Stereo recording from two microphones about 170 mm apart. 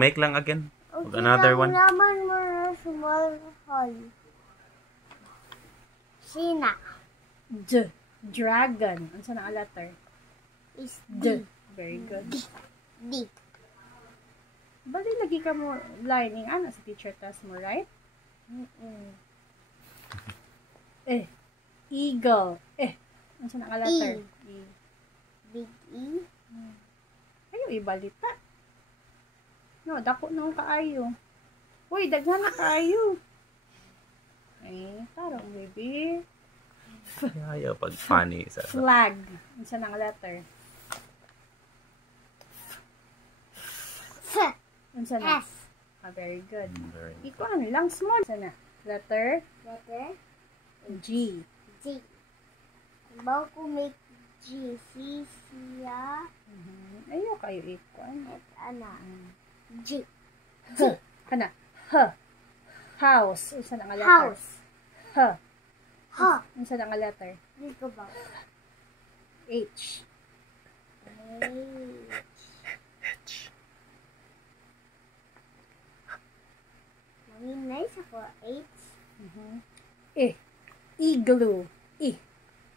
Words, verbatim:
Make lang again. Okay, another one. Naman mo na small hole. Sina. D. Dragon. Ano sa na letter? Is D. D. Very good. D. D. Bali lagi ka mo lining. Ano sa teacher test mo, right? Mm-mm. Eh. Eagle. Eh. Ano sa na letter? E. E. Big E. Hmm. Ayaw ibalita. No, dako nung kaayo. Uy, daghan na kaayo. Eh, tarong baby. Ayaw pag funny. Flag. Isa ng letter. F. Isa na. F. Ah, very good. Very good. Ikuan lang small. Isa na. Letter. Letter. G. G. Bawa ko make G. C. Siya. Mm-hmm. Ayaw kayo ikuan. At ana. G. G. Kana. H. House. Isa na nga letter. House. H. H. Isa na nga letter. Dito ba? H. H. Mami, nice ako. H. Mm-hmm. E. Igloo. E.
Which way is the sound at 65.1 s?
65° left (ahead or behind).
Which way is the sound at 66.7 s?
60° left (ahead or behind).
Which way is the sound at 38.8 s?
45° left (ahead or behind).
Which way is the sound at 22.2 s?
45° left (ahead or behind).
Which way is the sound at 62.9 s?
60° left (ahead or behind).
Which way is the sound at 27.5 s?
45° left (ahead or behind).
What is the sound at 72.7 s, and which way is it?
Gasp, 5° left (ahead or behind).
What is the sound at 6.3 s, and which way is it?
Child singing, 20° left (ahead or behind).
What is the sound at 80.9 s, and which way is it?
A woman's voice, 60° left (ahead or behind).